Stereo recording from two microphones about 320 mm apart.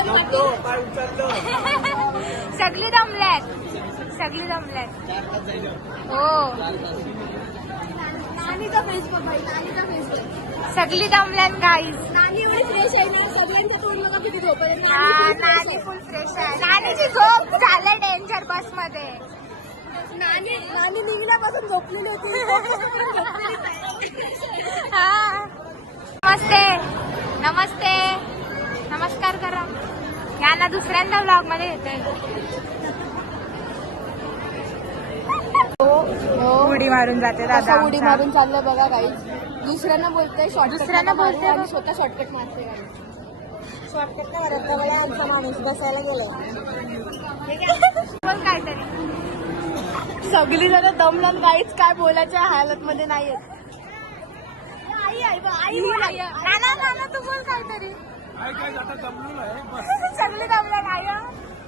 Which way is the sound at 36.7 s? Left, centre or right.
Centre.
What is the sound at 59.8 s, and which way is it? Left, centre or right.
Speech, centre.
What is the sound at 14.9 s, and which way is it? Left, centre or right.
Speech, centre.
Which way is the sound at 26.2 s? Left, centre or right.
Centre.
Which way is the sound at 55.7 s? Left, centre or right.
Centre.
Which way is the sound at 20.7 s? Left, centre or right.
Centre.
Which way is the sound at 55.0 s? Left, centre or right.
Right.